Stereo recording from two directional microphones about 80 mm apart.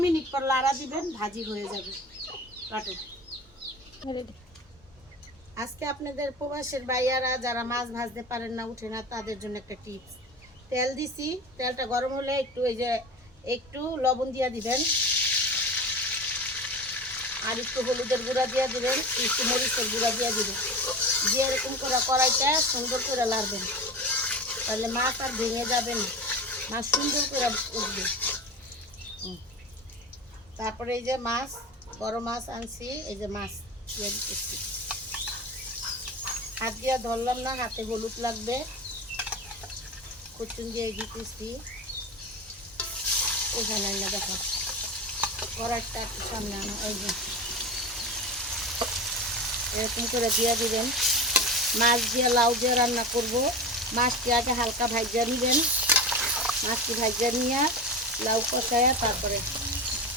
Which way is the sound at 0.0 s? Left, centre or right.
Right.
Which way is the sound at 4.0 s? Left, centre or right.
Left.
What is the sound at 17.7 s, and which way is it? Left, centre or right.
Speech, centre.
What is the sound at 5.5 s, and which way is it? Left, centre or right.
A woman's voice, right.